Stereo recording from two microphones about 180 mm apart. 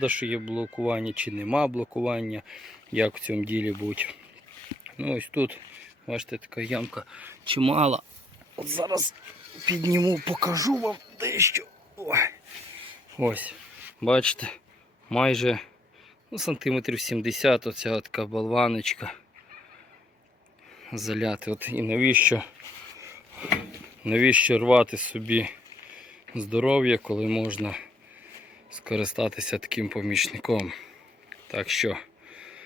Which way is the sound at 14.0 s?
5° left (ahead or behind).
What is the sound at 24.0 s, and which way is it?
Speech, 5° right (ahead or behind).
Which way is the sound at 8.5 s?
25° right (ahead or behind).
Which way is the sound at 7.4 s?
30° right (ahead or behind).